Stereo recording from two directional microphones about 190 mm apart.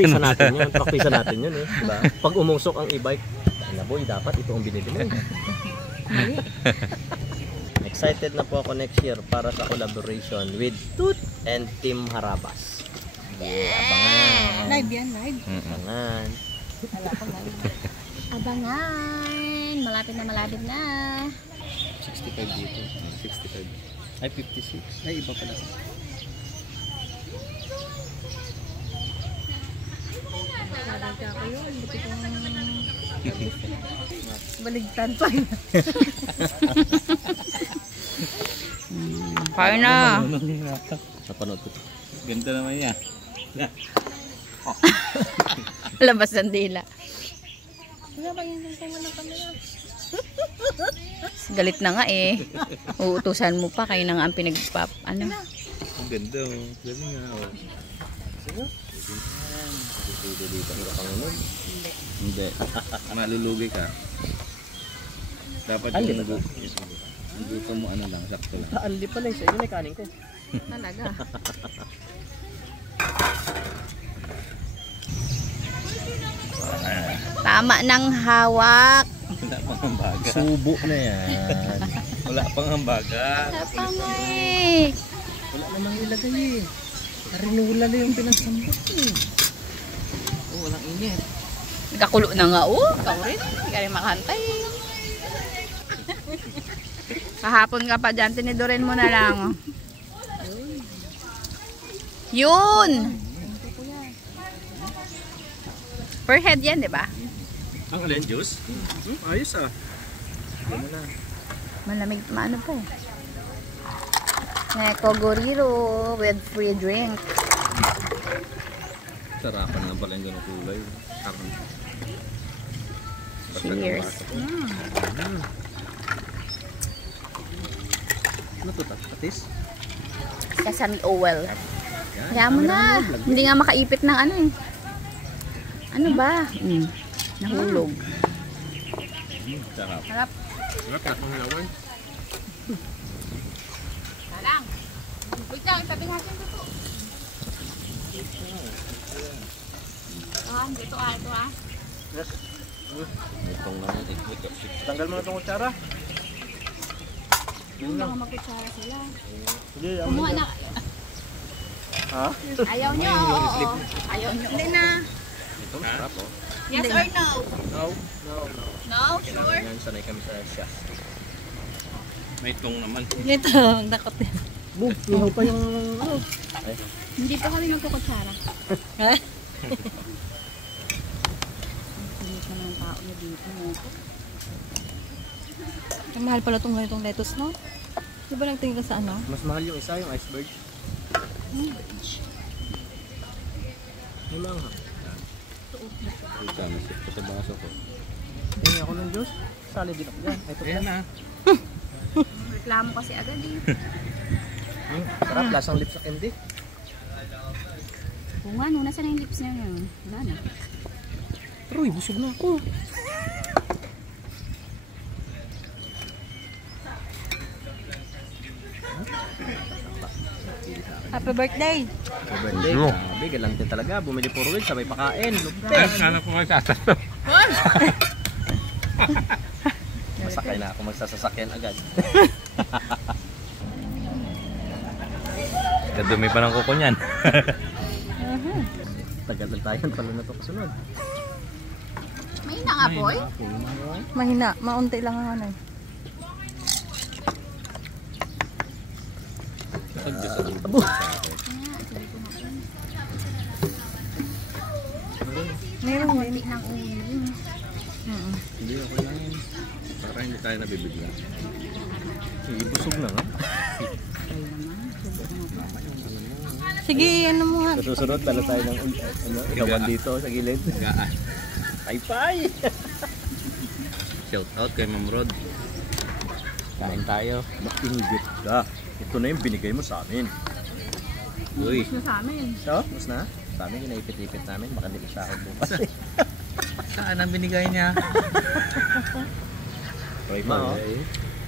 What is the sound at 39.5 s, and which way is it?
Speech, centre (ahead or behind).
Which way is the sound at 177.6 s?
35° left (ahead or behind).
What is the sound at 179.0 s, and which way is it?
Speech, 35° right (ahead or behind).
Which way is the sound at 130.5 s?
10° right (ahead or behind).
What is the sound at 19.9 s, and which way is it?
Speech, 30° left (ahead or behind).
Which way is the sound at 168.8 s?
30° left (ahead or behind).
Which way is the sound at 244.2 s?
15° right (ahead or behind).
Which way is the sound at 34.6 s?
10° right (ahead or behind).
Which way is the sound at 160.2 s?
25° left (ahead or behind).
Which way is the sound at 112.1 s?
15° right (ahead or behind).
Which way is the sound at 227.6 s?
20° right (ahead or behind).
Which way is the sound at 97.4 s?
5° left (ahead or behind).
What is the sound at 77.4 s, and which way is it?
Speech, centre (ahead or behind).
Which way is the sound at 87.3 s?
55° left (ahead or behind).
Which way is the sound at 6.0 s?
Centre (ahead or behind).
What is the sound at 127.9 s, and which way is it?
Sewing machine, 45° left (ahead or behind).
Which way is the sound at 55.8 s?
50° left (ahead or behind).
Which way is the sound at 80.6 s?
60° left (ahead or behind).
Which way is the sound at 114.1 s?
20° left (ahead or behind).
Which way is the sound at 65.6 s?
50° right (ahead or behind).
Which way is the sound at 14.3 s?
60° left (ahead or behind).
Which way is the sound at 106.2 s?
5° left (ahead or behind).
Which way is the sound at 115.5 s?
10° right (ahead or behind).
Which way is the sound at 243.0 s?
20° left (ahead or behind).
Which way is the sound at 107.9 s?
60° left (ahead or behind).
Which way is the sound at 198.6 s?
20° left (ahead or behind).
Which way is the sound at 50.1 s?
15° left (ahead or behind).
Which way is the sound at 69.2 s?
Centre (ahead or behind).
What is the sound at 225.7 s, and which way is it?
Speech, 50° right (ahead or behind).